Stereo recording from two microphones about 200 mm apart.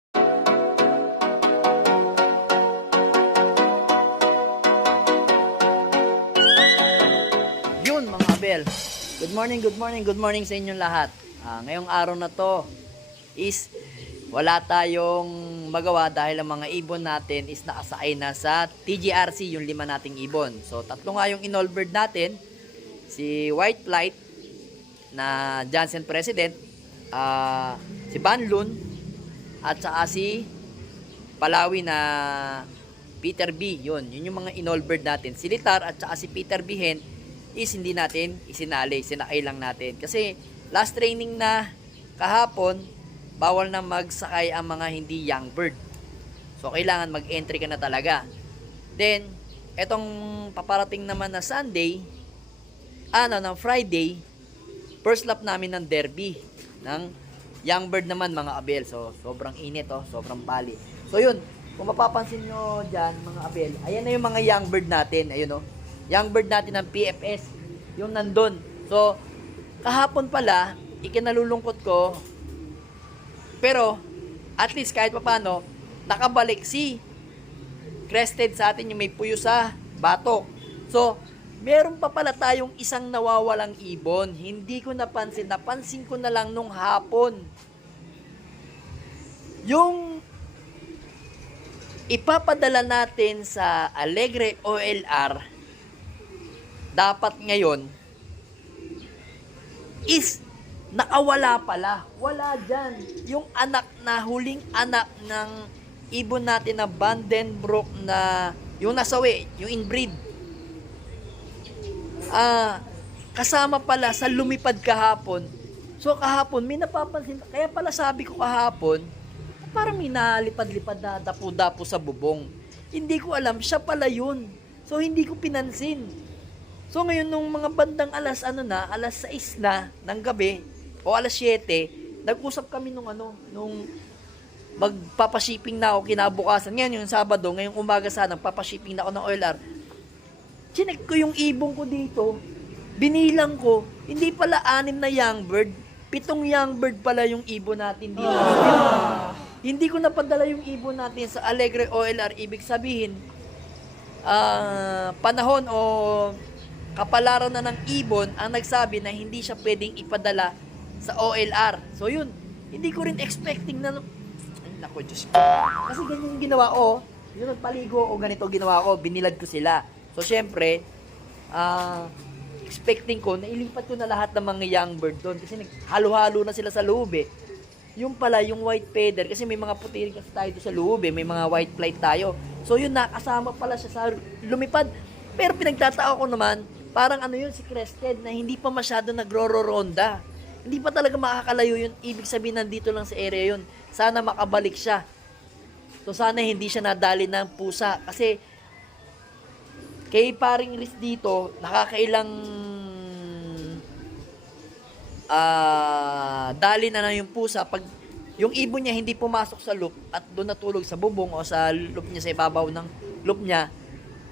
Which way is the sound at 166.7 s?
20° left (ahead or behind).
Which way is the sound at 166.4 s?
15° left (ahead or behind).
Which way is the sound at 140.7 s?
5° right (ahead or behind).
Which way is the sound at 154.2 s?
Centre (ahead or behind).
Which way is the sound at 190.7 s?
Centre (ahead or behind).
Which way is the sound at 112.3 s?
Centre (ahead or behind).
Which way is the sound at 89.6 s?
Centre (ahead or behind).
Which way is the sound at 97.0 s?
Centre (ahead or behind).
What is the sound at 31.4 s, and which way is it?
Speech, centre (ahead or behind).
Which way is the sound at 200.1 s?
Centre (ahead or behind).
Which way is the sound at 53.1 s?
5° right (ahead or behind).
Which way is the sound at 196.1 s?
Centre (ahead or behind).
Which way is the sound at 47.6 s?
Centre (ahead or behind).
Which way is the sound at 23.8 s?
Centre (ahead or behind).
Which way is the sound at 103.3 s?
10° left (ahead or behind).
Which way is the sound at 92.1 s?
Centre (ahead or behind).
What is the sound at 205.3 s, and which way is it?
A woman's voice, centre (ahead or behind).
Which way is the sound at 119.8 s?
Centre (ahead or behind).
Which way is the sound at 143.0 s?
5° left (ahead or behind).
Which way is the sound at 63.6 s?
5° left (ahead or behind).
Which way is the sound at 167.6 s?
15° left (ahead or behind).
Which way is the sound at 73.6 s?
5° left (ahead or behind).